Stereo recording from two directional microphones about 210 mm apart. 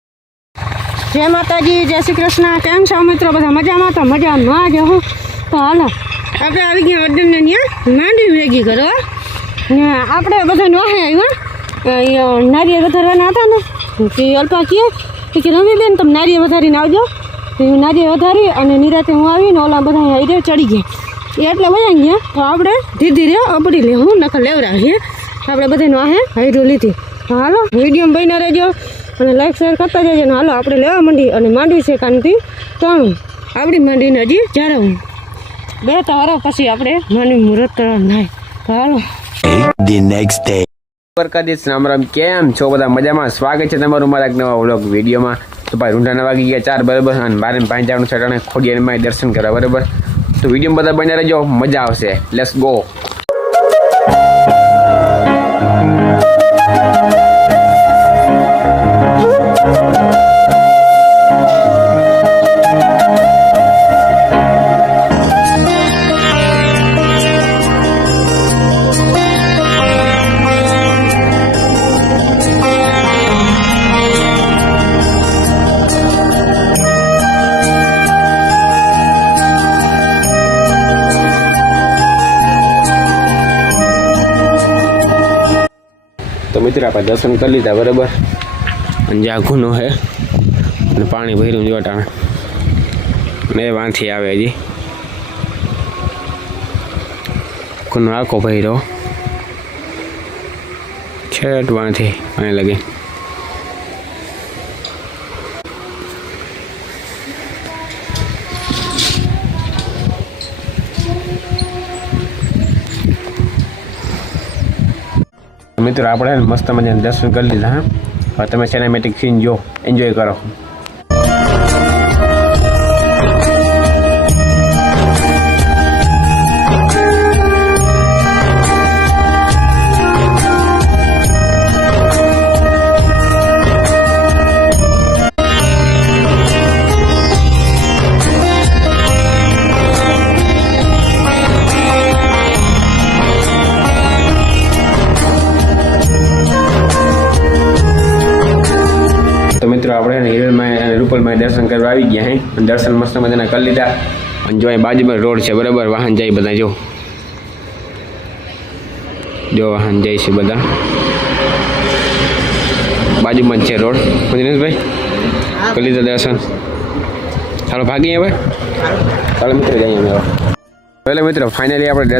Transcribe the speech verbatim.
જય માતાજી, જય શ્રી કૃષ્ણ. કેમ છો મિત્રો? બધા મજામાં? તો મજામાં જ હો. તો હાલો આપણે આવી ગયા વડનને ત્યાં માંડવી ભેગી કરો ને આપણે બધાને વાહે આવ્યા નારિયેળ વધારવાના હતા ને તે અલ્પા કહે કે રમીબેન તમે નારિયેળ વધારીને આવજો. હું નારિયેળ વધારી અને નિરાતે હું આવીને ઓલા બધા હાઈરે ચડી ગયા એટલે વયા ગયા. તો આપણે ધીરે ધીરે અપડી લે હું નકર લેવડાવીએ આપણે બધાને વાહે હાઈરો લીધી. હાલો વિડીયો બન્યા રહેજો અને લાઈક શેર કરતા જજો ને હાલો આપણે લેવા માંડી. અને માંડવી છે કાનથી ત્રણ આપણી માંડીને હજી જાળવું બે તારો પછી આપણે માંડવી મુહૂર્ત કરવાનું થાય. તો હાલો the next day Dwarkadhish Ram Ram. કેમ છો બધા? મજામાં? સ્વાગત છે તમારું મારા એક નવા વ્લોગ વિડીયોમાં. તો ભાઈ રૂંઢાના વાગી ગયા ચાર બરાબર અને બારે પાંચ જવાનું છે અને ખોડિયારમાં દર્શન કરવા બરાબર. તો વિડીયો બધા બન્યા રહેજો, મજા આવશે. Let's go. તો મિત્ર આપણે દર્શન કરી લીધા બરાબર. અને જ્યાં ગુનો છે અને પાણી ભર્યું જોટાણે ને વાંથી આવે હજી ગુનો આખો ભર્યો છેટ વાંથી અહીં લગી. મિત્રો આપણે મસ્ત મજાના દર્શન કરી લીધા. હા હવે તમે સિનેમેટિક સીન જો એન્જોય કરો. મિત્રો આપણે હિરલમાં રૂપલમાં દર્શન કરવા આવી ગયા હે અને દર્શન મસ્ત મજાના કરી લીધા. અને જો અહીં બાજુમાં રોડ છે બરાબર, વાહન જાય બધા જો જો વાહન જાય છે બધા બાજુમાં જ છે રોડ. દિનેશભાઈ કરી લીધા દર્શન. ચાલો ભાગીએ હવે. ચાલો મિત્રો જઈએ અમે. પહેલાં મિત્રો ફાઇનલી આપણે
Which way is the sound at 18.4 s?
30° left (ahead or behind).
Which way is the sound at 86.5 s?
10° left (ahead or behind).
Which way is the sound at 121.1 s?
Centre (ahead or behind).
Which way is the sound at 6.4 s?
55° left (ahead or behind).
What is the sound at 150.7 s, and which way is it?
A man's voice, 10° left (ahead or behind).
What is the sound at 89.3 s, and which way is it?
Speech, 5° right (ahead or behind).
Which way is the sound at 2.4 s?
25° left (ahead or behind).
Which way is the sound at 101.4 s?
5° right (ahead or behind).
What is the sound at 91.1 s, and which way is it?
Speech, 25° right (ahead or behind).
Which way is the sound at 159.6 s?
5° right (ahead or behind).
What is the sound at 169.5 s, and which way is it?
A man's voice, 20° left (ahead or behind).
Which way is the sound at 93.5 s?
5° right (ahead or behind).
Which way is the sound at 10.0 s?
25° left (ahead or behind).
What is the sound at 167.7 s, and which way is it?
Speech, centre (ahead or behind).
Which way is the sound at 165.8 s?
Centre (ahead or behind).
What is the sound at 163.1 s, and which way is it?
A man's voice, 5° right (ahead or behind).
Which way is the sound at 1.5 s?
5° left (ahead or behind).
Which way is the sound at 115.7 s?
15° left (ahead or behind).